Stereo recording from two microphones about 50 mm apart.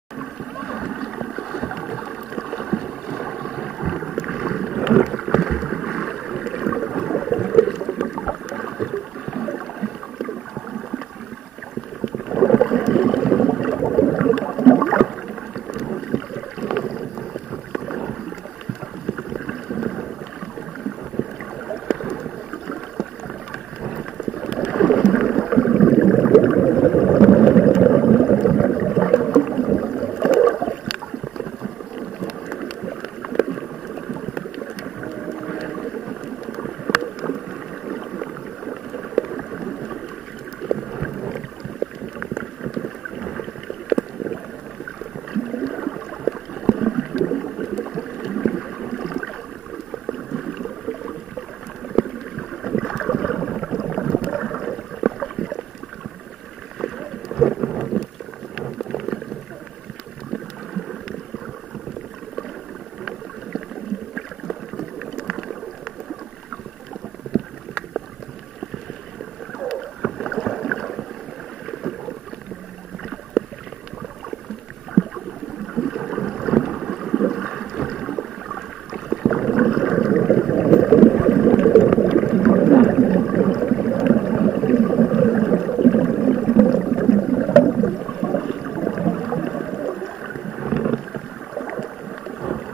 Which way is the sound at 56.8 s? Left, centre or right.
Centre.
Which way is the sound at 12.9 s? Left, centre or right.
Centre.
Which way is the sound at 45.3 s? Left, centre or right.
Centre.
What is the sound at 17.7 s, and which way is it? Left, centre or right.
Boat, centre.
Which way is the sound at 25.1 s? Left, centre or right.
Centre.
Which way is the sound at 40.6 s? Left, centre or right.
Centre.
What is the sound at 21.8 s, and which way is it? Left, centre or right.
Boat, centre.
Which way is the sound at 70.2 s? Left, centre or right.
Centre.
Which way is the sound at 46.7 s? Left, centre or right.
Centre.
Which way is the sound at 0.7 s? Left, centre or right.
Centre.